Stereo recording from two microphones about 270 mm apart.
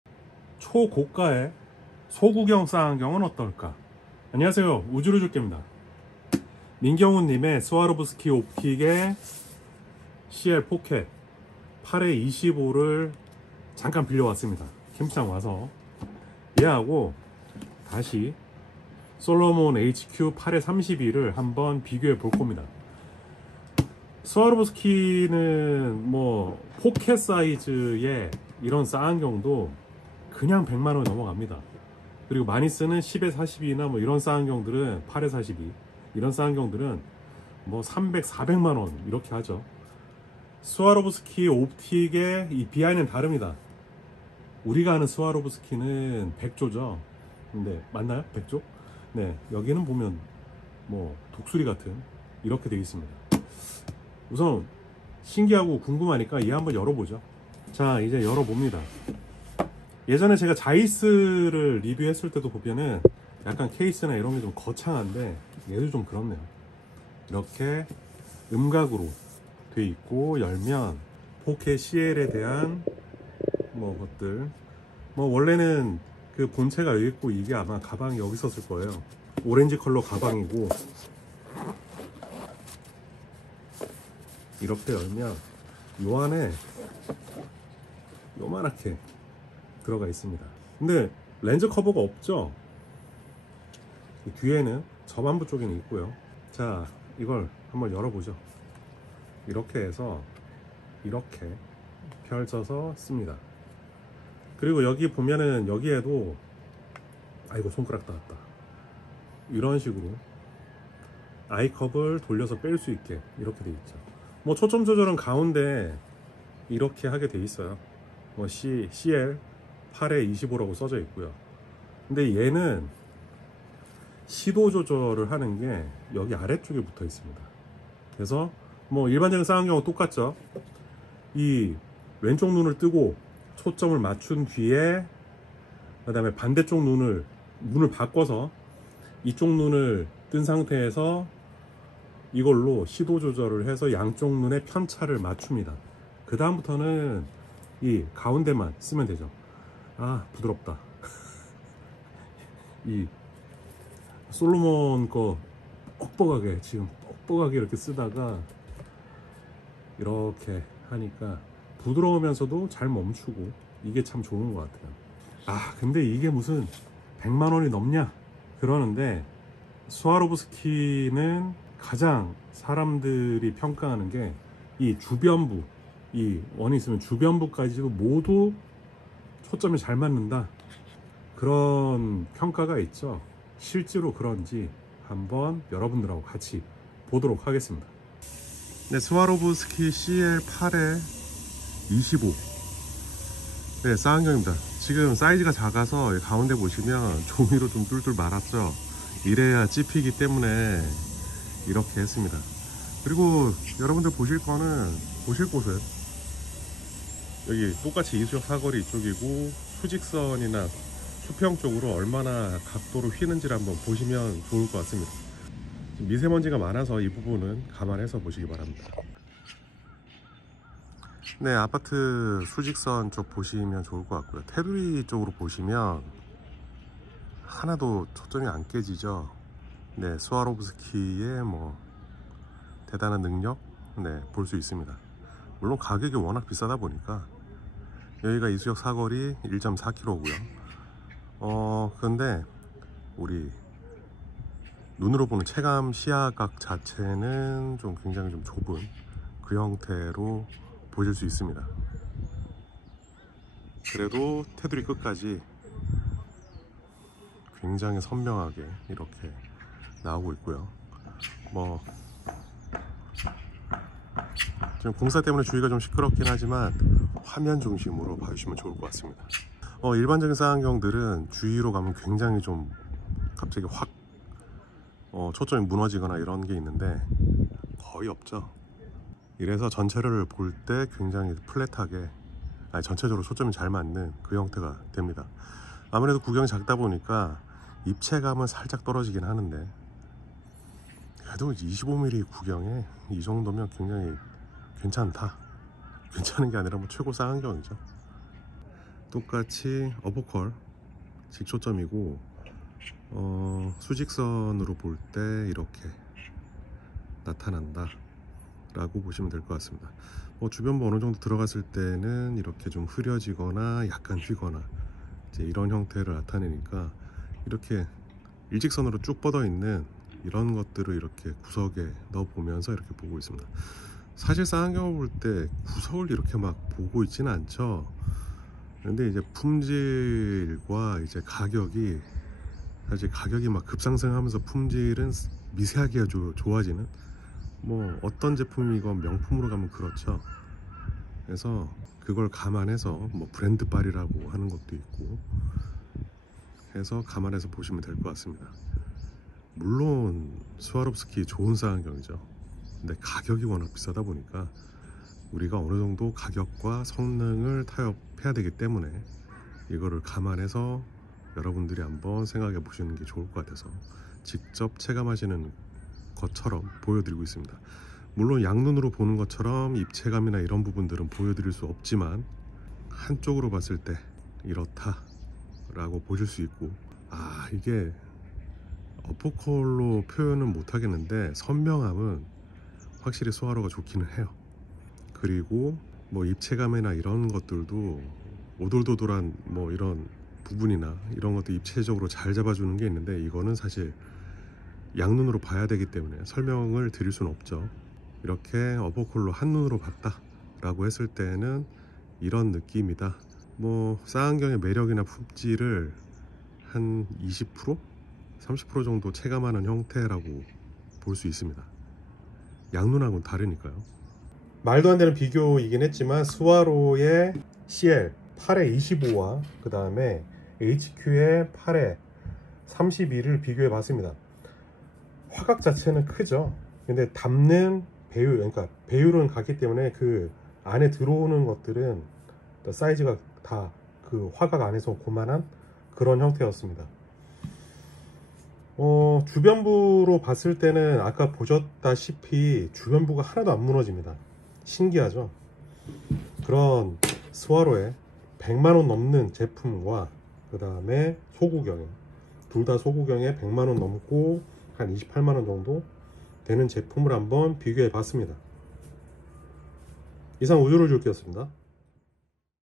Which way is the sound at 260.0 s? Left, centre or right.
Centre.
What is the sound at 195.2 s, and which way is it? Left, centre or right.
Speech, right.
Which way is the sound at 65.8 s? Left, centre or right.
Left.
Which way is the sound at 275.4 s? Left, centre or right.
Centre.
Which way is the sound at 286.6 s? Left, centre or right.
Centre.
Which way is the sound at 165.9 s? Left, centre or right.
Centre.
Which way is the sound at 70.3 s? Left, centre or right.
Centre.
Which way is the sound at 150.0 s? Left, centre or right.
Centre.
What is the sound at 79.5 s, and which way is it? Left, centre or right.
Speech, centre.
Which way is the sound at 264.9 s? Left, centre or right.
Centre.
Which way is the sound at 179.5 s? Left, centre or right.
Centre.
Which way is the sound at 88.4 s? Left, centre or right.
Centre.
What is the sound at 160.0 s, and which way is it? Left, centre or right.
Speech, left.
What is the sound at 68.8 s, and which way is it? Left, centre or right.
Speech, centre.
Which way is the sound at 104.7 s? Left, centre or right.
Centre.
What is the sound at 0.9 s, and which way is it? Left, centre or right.
Speech, left.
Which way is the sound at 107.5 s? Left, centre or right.
Centre.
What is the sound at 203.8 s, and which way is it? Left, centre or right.
Speech, right.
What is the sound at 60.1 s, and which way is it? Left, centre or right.
Speech, centre.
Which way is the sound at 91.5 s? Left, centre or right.
Left.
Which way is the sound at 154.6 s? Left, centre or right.
Left.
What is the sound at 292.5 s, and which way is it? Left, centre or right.
Speech, centre.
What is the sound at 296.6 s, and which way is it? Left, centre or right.
Speech, centre.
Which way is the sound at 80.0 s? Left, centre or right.
Centre.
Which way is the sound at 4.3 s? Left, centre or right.
Left.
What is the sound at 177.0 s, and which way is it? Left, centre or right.
Speech, left.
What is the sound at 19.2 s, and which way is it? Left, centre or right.
Speech, centre.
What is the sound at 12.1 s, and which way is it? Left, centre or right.
Speech, centre.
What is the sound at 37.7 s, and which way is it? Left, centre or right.
Speech, centre.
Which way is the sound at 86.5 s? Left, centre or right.
Centre.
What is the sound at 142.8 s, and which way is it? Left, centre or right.
Speech, left.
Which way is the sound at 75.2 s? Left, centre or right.
Centre.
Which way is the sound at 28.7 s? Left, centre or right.
Left.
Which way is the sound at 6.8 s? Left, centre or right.
Left.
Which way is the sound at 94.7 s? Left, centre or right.
Centre.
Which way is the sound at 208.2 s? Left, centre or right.
Centre.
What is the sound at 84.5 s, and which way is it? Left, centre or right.
Chopping, centre.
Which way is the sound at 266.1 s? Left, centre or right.
Centre.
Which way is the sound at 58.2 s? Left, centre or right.
Centre.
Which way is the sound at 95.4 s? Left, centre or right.
Centre.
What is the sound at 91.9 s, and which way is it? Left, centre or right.
Speech, centre.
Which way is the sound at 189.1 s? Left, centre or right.
Centre.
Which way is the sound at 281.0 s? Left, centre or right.
Centre.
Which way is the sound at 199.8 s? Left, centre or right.
Centre.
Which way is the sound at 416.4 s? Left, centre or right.
Centre.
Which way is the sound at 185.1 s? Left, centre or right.
Centre.